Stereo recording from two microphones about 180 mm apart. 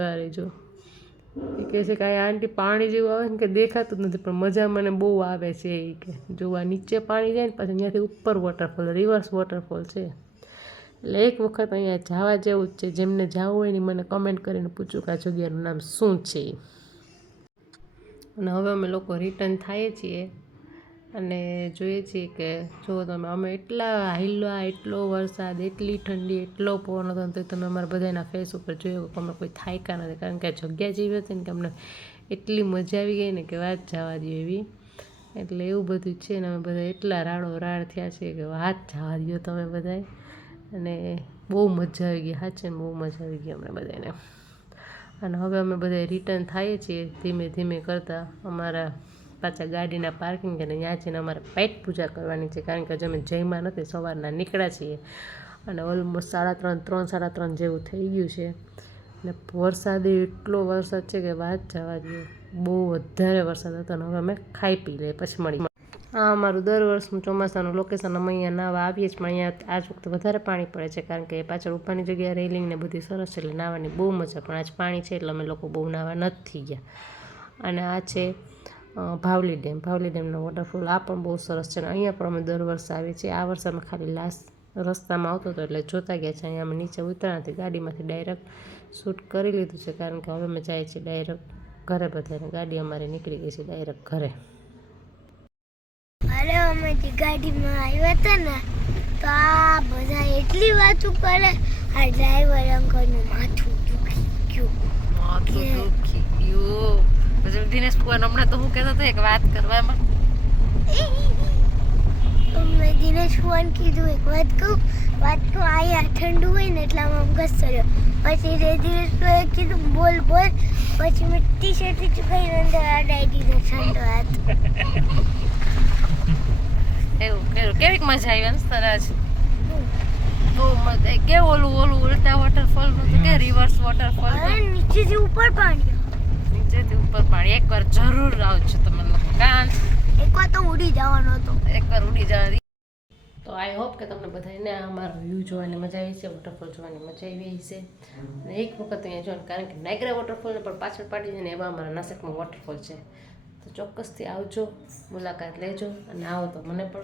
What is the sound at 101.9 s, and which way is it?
A child's voice, 10° left (ahead or behind).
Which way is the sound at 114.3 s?
15° left (ahead or behind).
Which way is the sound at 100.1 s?
20° left (ahead or behind).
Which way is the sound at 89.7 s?
15° right (ahead or behind).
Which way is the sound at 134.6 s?
10° left (ahead or behind).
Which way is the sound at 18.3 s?
10° right (ahead or behind).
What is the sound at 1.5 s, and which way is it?
Speech, 15° right (ahead or behind).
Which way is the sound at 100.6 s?
40° left (ahead or behind).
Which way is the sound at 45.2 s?
10° right (ahead or behind).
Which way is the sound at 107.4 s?
10° right (ahead or behind).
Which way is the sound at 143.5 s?
Centre (ahead or behind).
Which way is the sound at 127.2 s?
10° right (ahead or behind).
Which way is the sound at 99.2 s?
5° left (ahead or behind).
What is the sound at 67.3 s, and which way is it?
Speech, 15° right (ahead or behind).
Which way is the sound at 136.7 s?
10° right (ahead or behind).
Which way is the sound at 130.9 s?
10° right (ahead or behind).